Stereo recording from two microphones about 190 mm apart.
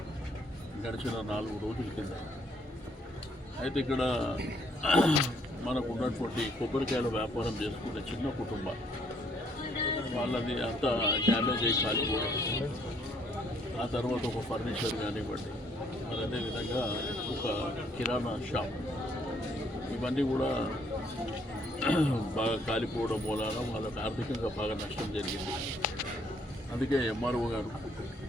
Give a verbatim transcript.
గడిచిన నాలుగు రోజుల కింద. అయితే ఇక్కడ మనకు ఉన్నటువంటి కొబ్బరికాయల వ్యాపారం చేసుకునే చిన్న కుటుంబం వాళ్ళది అంతా డ్యామేజ్ అయ్యి కాలిపోవడం, ఆ తర్వాత ఒక ఫర్నిచర్ కానివ్వండి, మరి అదేవిధంగా ఒక కిరాణా షాప్, ఇవన్నీ కూడా బాగా కాలిపోవడం మూలాన వాళ్ళకి ఆర్థికంగా బాగా నష్టం జరిగింది. అందుకే ఎంఆర్ఓ గారు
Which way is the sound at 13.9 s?
Centre (ahead or behind).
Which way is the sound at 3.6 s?
Centre (ahead or behind).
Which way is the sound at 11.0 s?
20° left (ahead or behind).